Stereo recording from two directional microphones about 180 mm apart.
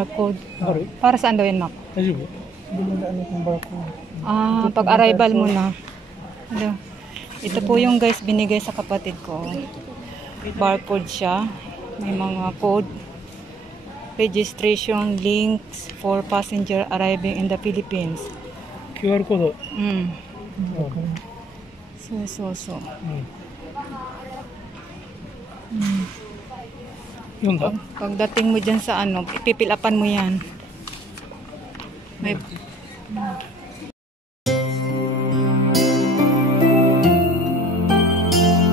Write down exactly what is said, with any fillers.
Code. Ah. Para saan daw yan, Mac? Ayun. Hindi na ano yung barcode. Ah, ito, pag arrival mo na. Hello. Ito po yung guys binigay sa kapatid ko. Barcode siya. May mga code. Registration links for passenger arriving in the Philippines. Q R code. Mm. Okay. So, so, so. Mm. Mm. Pag, pagdating mo dyan sa ano, ipipilapan mo yan. May... Hmm.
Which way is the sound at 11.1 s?
Centre (ahead or behind).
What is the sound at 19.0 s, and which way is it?
Speech, 20° left (ahead or behind).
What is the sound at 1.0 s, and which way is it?
Speech, 5° right (ahead or behind).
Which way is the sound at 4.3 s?
5° right (ahead or behind).